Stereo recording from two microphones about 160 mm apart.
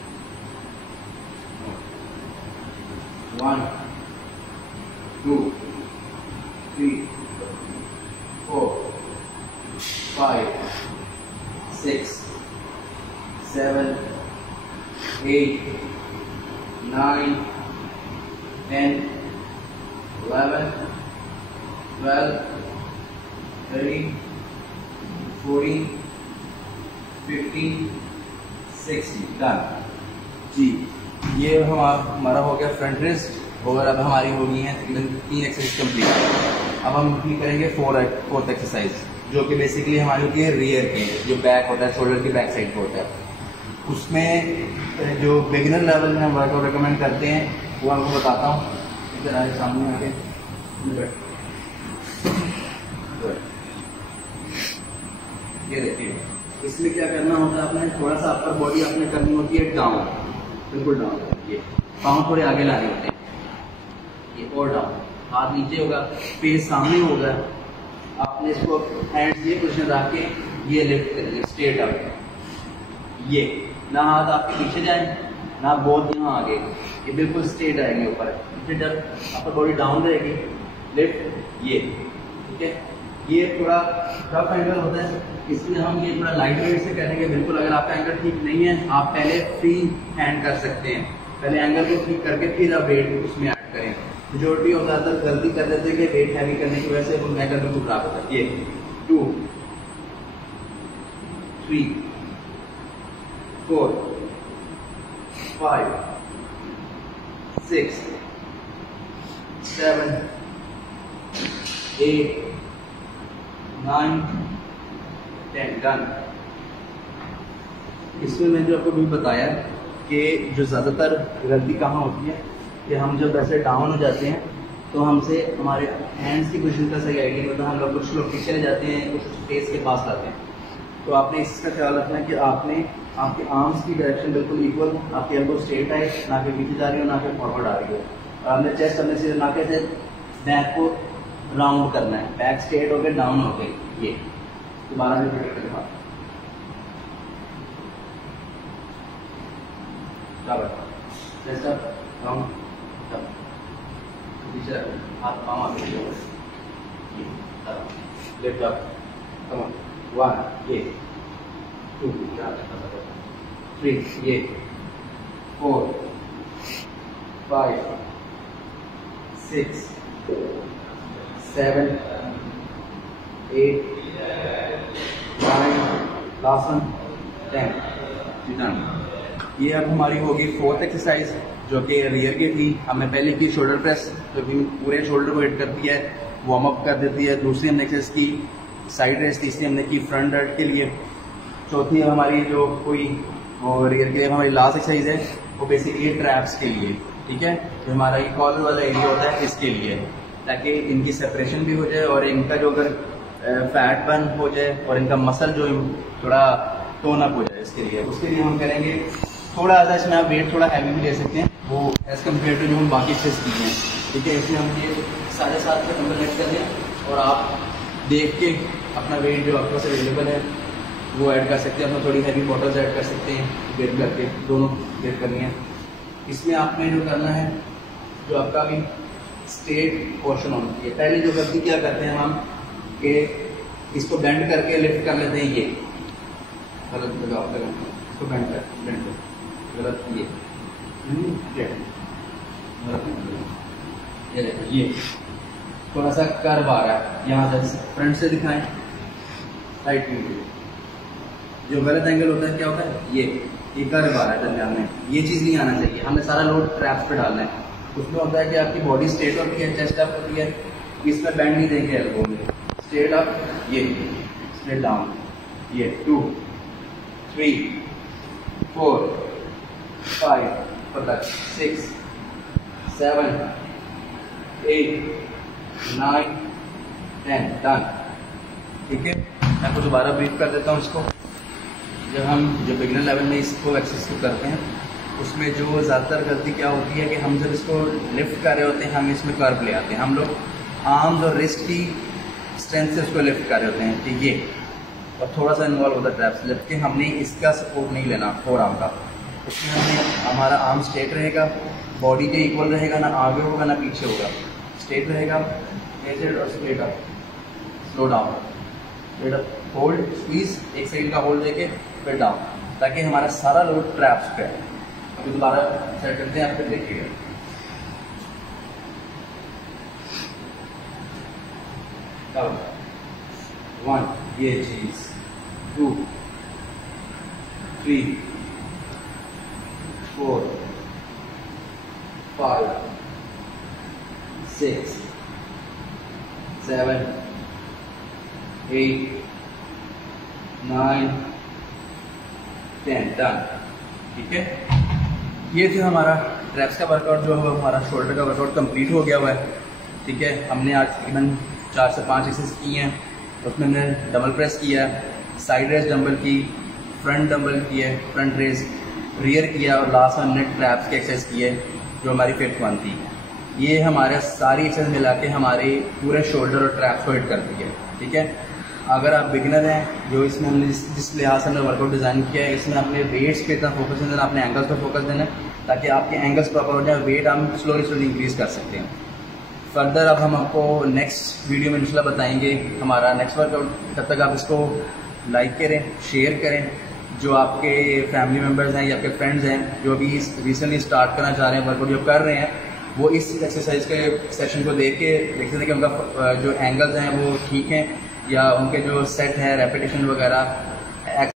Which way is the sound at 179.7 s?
20° left (ahead or behind).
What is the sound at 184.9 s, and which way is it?
A man's voice, 10° left (ahead or behind).